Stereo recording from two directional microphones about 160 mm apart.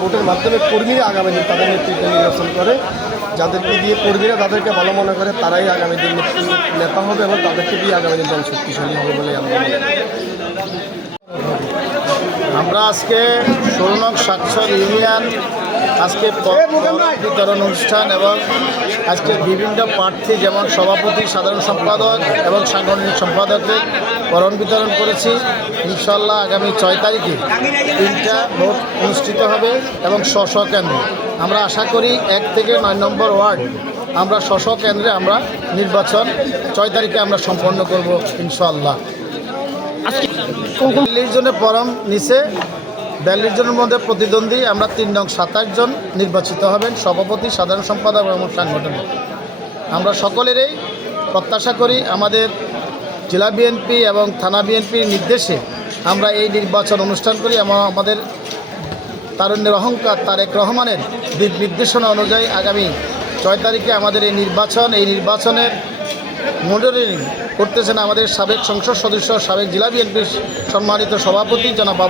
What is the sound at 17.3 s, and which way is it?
A man's voice, 30° right (ahead or behind).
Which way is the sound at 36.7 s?
30° right (ahead or behind).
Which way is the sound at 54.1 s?
25° right (ahead or behind).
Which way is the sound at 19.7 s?
25° right (ahead or behind).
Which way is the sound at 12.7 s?
25° right (ahead or behind).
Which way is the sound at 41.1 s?
20° right (ahead or behind).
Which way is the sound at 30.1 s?
30° right (ahead or behind).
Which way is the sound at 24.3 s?
30° right (ahead or behind).